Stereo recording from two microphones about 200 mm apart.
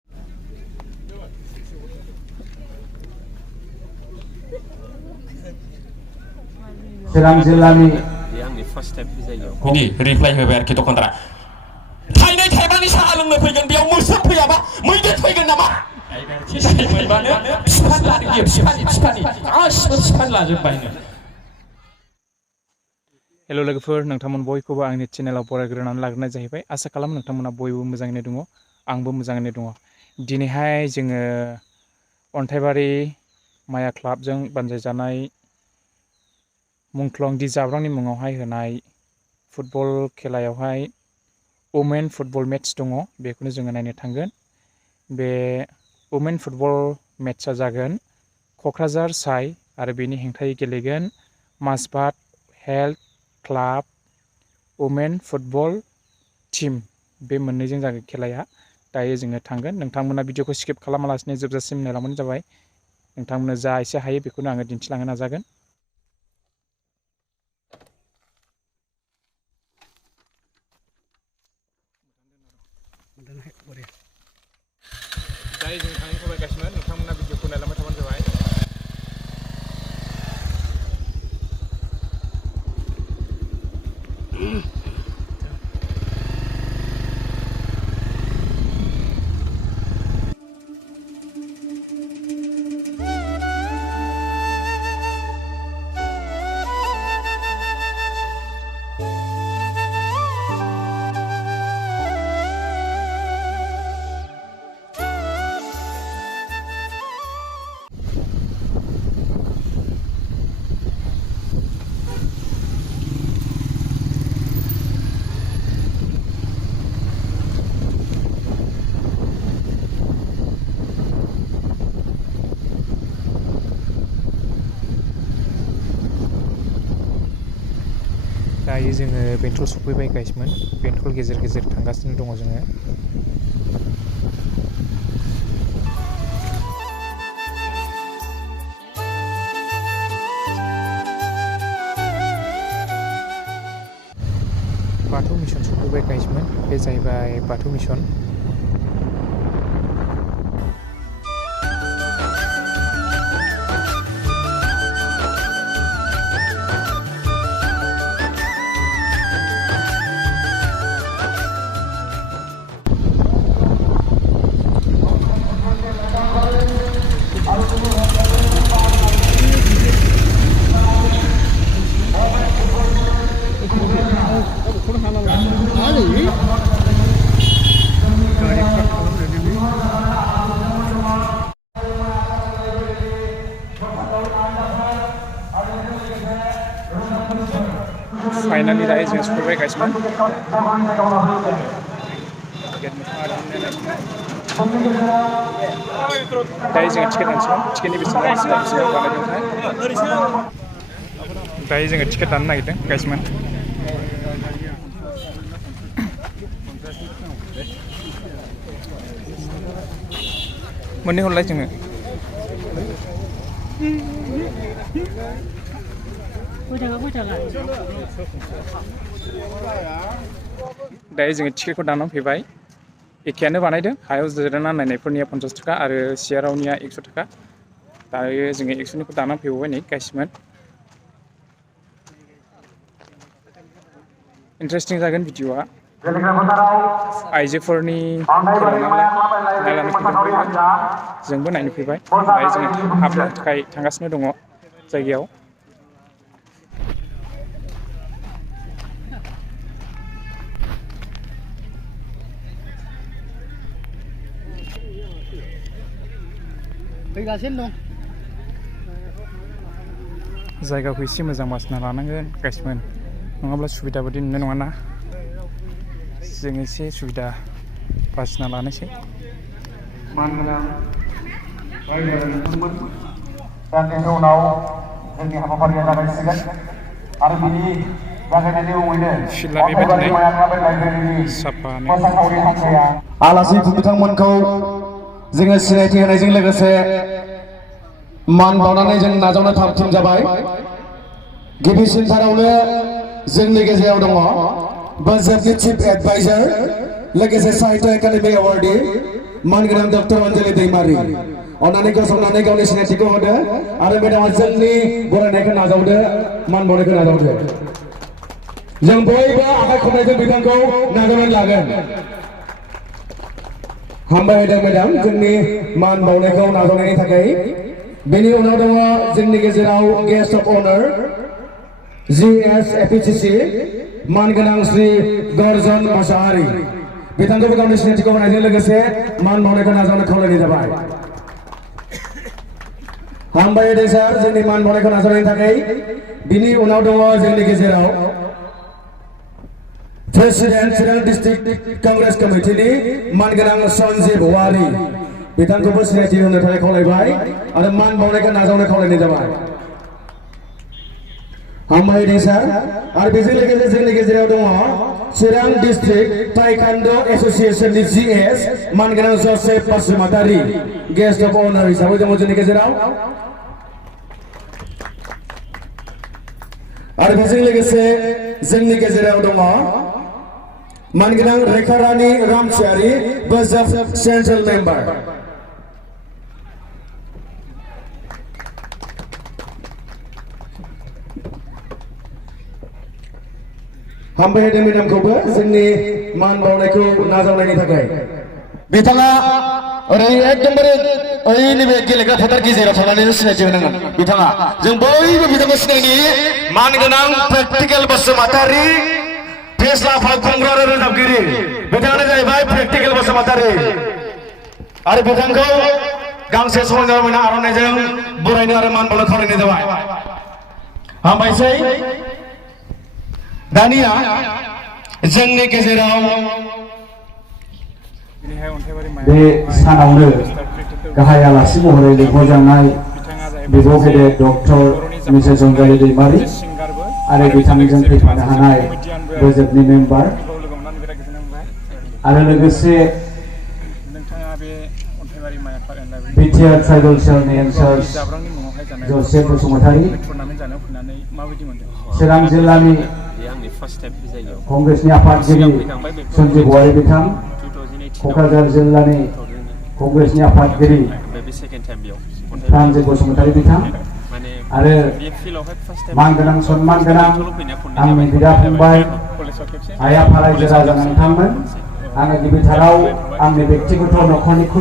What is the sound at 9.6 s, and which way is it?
Speech, 35° left (ahead or behind).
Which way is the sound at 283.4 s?
5° right (ahead or behind).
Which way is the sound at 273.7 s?
5° left (ahead or behind).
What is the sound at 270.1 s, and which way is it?
A man's voice, 45° left (ahead or behind).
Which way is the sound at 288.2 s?
20° right (ahead or behind).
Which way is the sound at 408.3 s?
20° right (ahead or behind).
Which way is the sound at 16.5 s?
30° left (ahead or behind).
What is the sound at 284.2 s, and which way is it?
Speech, 15° right (ahead or behind).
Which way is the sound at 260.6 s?
15° left (ahead or behind).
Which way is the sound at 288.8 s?
Centre (ahead or behind).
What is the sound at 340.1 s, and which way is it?
A man's voice, 50° right (ahead or behind).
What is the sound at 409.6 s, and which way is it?
A man's voice, 20° right (ahead or behind).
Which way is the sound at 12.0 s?
35° left (ahead or behind).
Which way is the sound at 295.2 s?
50° right (ahead or behind).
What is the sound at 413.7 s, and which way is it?
A man's voice, 20° left (ahead or behind).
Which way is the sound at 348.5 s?
60° right (ahead or behind).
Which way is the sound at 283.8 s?
15° left (ahead or behind).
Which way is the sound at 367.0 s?
45° right (ahead or behind).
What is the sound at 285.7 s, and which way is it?
A man's voice, centre (ahead or behind).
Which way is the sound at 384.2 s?
55° right (ahead or behind).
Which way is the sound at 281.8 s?
30° right (ahead or behind).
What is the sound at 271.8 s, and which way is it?
A man's voice, 50° left (ahead or behind).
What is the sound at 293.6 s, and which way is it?
Speech, 15° right (ahead or behind).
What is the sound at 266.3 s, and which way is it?
Speech, 15° left (ahead or behind).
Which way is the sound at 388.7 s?
50° left (ahead or behind).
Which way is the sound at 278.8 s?
15° right (ahead or behind).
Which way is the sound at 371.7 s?
40° right (ahead or behind).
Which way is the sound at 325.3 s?
55° right (ahead or behind).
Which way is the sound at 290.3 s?
30° right (ahead or behind).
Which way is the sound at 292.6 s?
35° right (ahead or behind).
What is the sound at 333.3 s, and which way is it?
A man's voice, 55° right (ahead or behind).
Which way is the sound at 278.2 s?
20° right (ahead or behind).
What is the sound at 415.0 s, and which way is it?
A man's voice, 45° left (ahead or behind).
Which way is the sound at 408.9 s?
5° right (ahead or behind).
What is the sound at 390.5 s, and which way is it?
A man's voice, 60° left (ahead or behind).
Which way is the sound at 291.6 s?
35° right (ahead or behind).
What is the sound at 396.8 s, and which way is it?
A man's voice, 30° left (ahead or behind).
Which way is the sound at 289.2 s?
25° right (ahead or behind).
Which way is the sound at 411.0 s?
5° right (ahead or behind).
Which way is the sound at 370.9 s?
45° right (ahead or behind).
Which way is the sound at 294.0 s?
35° right (ahead or behind).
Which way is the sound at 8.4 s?
5° right (ahead or behind).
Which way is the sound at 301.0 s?
35° right (ahead or behind).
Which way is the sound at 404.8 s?
Centre (ahead or behind).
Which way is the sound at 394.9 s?
55° left (ahead or behind).